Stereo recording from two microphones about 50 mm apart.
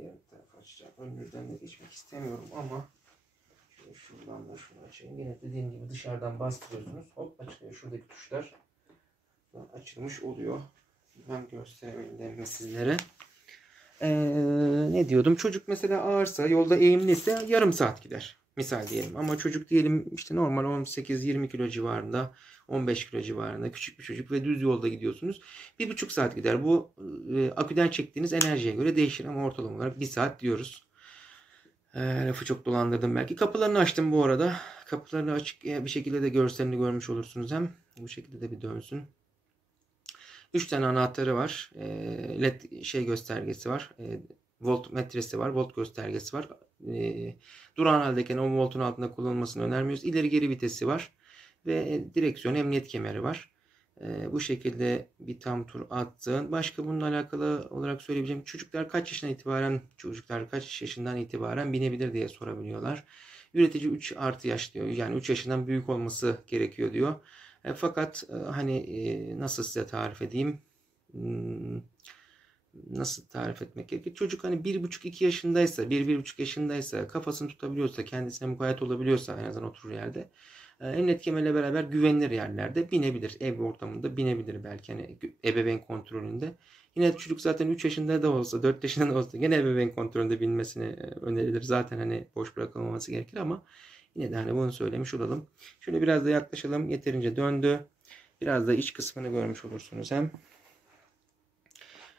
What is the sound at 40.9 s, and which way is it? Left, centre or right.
Speech, centre.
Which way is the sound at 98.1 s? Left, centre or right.
Left.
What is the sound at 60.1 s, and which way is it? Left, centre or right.
Speech, centre.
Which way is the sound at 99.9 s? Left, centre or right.
Centre.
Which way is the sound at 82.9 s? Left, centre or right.
Left.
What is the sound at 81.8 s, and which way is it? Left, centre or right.
Speech, centre.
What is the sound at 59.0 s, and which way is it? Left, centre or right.
Speech, left.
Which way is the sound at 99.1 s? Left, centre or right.
Centre.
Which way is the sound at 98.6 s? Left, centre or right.
Left.